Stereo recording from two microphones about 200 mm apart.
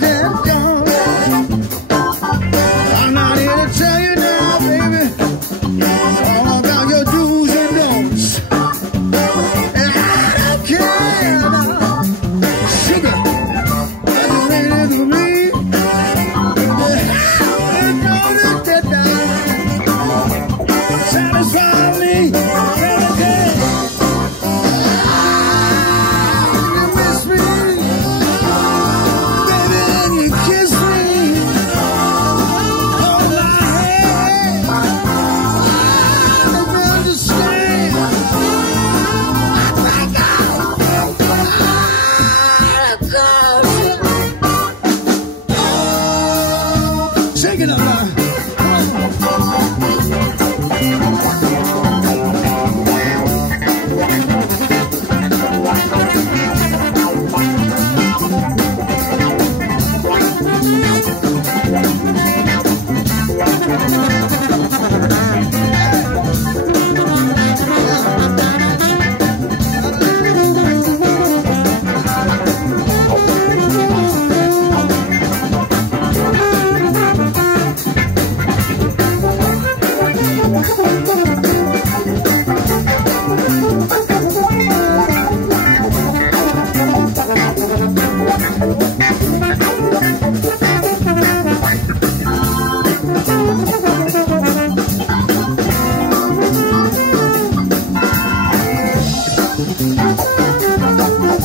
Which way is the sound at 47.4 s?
45° left (ahead or behind).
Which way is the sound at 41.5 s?
45° left (ahead or behind).